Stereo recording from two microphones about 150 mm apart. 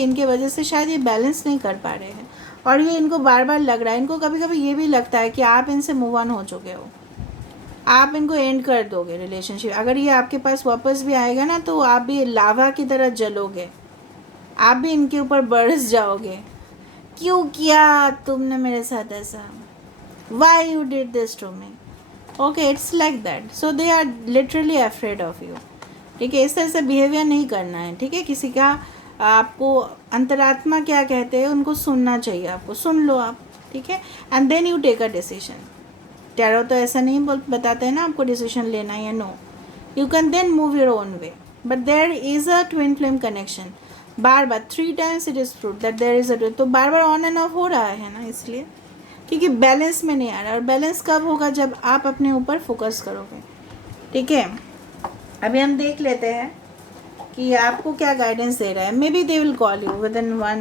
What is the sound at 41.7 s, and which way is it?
A woman's voice, 40° right (ahead or behind).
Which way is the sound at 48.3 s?
50° right (ahead or behind).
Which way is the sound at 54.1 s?
Centre (ahead or behind).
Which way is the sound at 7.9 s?
40° right (ahead or behind).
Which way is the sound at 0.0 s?
40° right (ahead or behind).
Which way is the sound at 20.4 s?
40° right (ahead or behind).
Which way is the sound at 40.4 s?
40° right (ahead or behind).